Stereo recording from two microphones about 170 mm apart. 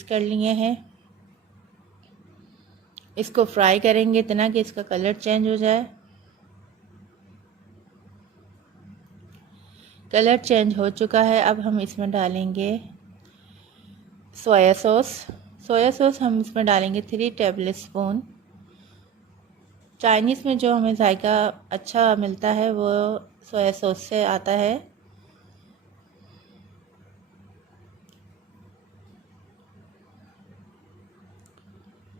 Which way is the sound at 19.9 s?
40° right (ahead or behind).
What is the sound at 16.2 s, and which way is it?
A woman's voice, 35° right (ahead or behind).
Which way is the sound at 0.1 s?
40° right (ahead or behind).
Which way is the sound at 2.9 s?
40° right (ahead or behind).